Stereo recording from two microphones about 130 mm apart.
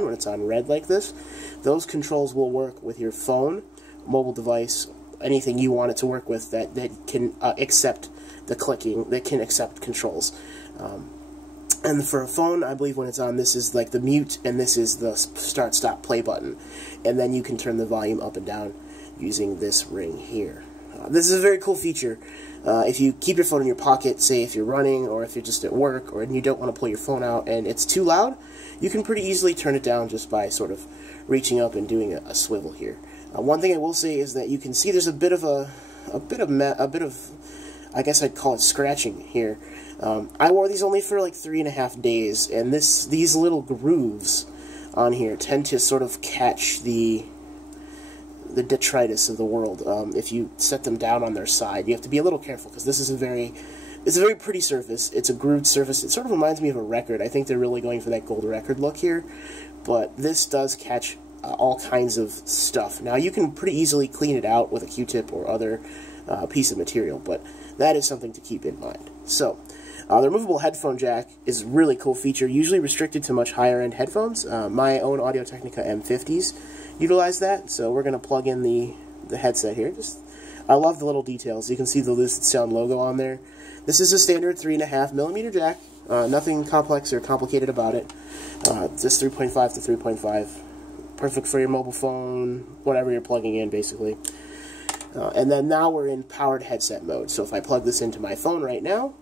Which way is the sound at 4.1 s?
20° right (ahead or behind).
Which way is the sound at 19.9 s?
20° right (ahead or behind).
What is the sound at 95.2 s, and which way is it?
Speech, 30° right (ahead or behind).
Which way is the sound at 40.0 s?
20° right (ahead or behind).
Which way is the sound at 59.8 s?
20° right (ahead or behind).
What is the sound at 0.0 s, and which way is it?
Speech, 20° right (ahead or behind).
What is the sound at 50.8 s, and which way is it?
Speech, 25° right (ahead or behind).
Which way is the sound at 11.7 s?
25° right (ahead or behind).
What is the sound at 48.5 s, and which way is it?
Speech, 20° right (ahead or behind).